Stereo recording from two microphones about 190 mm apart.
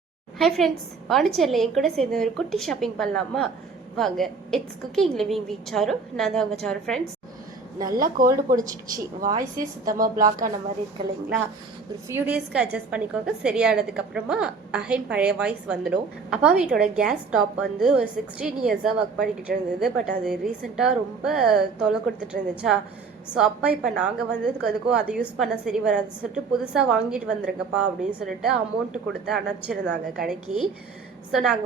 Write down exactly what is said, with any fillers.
Hi friends, பாண்டிச்சேரியில் என் கூட சேர்ந்து ஒரு குட்டி ஷாப்பிங் பண்ணலாமா? வாங்க. It's cooking living with sir. நான் தான் உங்கள் சாரு ஃப்ரெண்ட்ஸ். நல்லா கோல்டு பிடிச்சிடுச்சு, வாய்ஸே சுத்தமாக பிளாக் ஆன மாதிரி இருக்கு இல்லைங்களா? ஒரு ஃபியூ டேஸ்க்கு அட்ஜஸ்ட் பண்ணிக்கோங்க. சரியானதுக்கப்புறமா அகைன் பழைய வாய்ஸ் வந்துடும். அப்பா வீட்டோட கேஸ் ஸ்டாப் வந்து ஒரு சிக்ஸ்டீன் இயர்ஸாக ஒர்க் பண்ணிக்கிட்டு இருந்தது. பட் அது ரீசெண்டாக ரொம்ப தொலை கொடுத்துட்டு இருந்துச்சா. ஸோ அப்பா இப்போ நாங்கள் வந்ததுக்கு அதுக்கும் அதை யூஸ் பண்ண சரி வராது சொல்லிட்டு புதுசாக வாங்கிட்டு வந்துருங்கப்பா அப்படின்னு சொல்லிட்டு அமௌண்ட்டு கொடுத்து அனுப்பிச்சிருந்தாங்க கடைக்கு. ஸோ நாங்கள்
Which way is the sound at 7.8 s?
45° right (ahead or behind).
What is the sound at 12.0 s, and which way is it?
A woman's voice, 10° right (ahead or behind).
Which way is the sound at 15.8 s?
5° right (ahead or behind).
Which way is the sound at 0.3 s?
Centre (ahead or behind).